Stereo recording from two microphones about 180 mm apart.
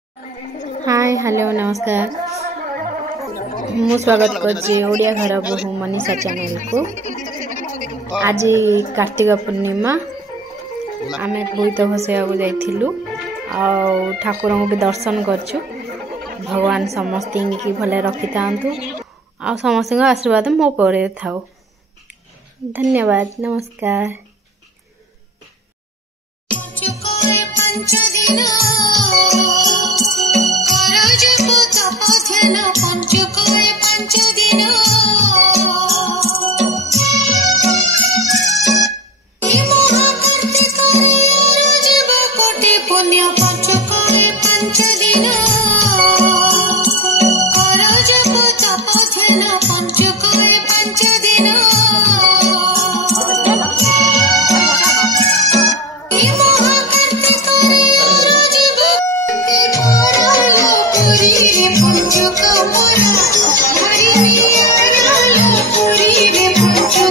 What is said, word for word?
Hi hello नमस्कार मु स्वागत करछि ओडिया घर बहु मनीषा चैनल को। आज कार्तिक पूर्णिमा आमे बोईत भसैया को जाइथिलु आ ठाकुर को भी दर्शन करछु। भगवान समस्त की भले रखि थांतु आ समस्त आशीर्वाद मो पर थाउ। धन्यवाद नमस्कार।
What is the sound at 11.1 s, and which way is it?
A woman's voice, 5° right (ahead or behind).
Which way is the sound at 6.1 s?
45° right (ahead or behind).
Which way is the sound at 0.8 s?
20° right (ahead or behind).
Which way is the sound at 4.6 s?
15° right (ahead or behind).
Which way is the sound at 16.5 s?
5° right (ahead or behind).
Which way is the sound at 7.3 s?
45° right (ahead or behind).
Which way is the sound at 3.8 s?
10° right (ahead or behind).